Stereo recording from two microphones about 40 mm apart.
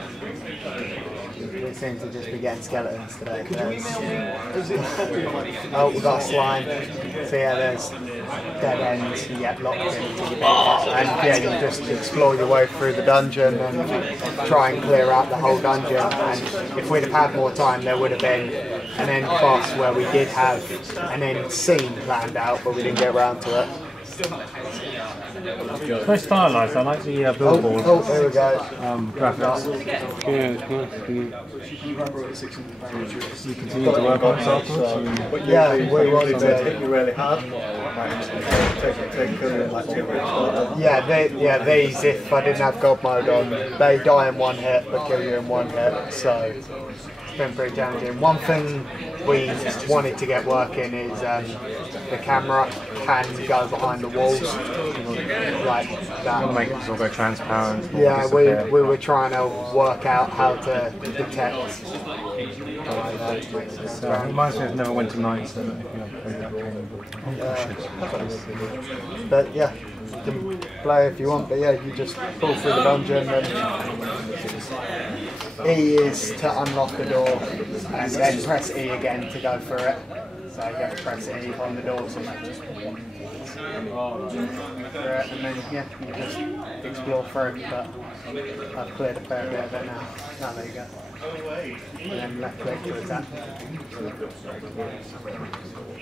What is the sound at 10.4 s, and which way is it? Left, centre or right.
A man's voice, centre.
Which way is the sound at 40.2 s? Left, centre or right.
Centre.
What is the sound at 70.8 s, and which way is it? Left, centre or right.
Speech, centre.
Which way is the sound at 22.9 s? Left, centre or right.
Centre.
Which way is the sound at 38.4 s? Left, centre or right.
Centre.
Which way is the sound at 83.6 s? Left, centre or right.
Centre.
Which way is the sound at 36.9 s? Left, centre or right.
Centre.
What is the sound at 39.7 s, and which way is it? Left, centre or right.
A man's voice, left.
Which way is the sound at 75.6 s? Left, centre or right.
Centre.